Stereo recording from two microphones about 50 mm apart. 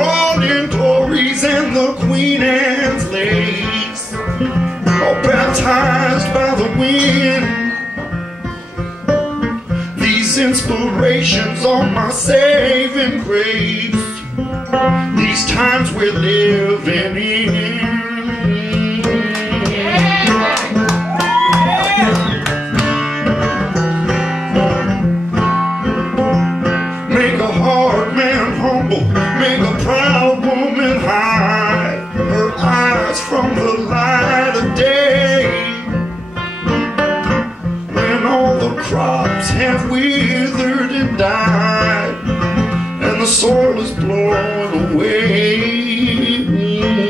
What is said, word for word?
Rolling Tories and the Queen Anne's Lace, all baptized by the wind. These inspirations are my saving grace, these times we're living in. Make a hard man humble, make a proud woman hide her eyes from the light of day. When all the crops have withered and died, and the soil is blown away.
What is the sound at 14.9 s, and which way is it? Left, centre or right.
Music, centre.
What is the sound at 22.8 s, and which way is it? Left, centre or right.
Music, centre.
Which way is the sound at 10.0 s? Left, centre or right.
Centre.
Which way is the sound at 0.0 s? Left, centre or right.
Centre.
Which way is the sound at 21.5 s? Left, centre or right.
Right.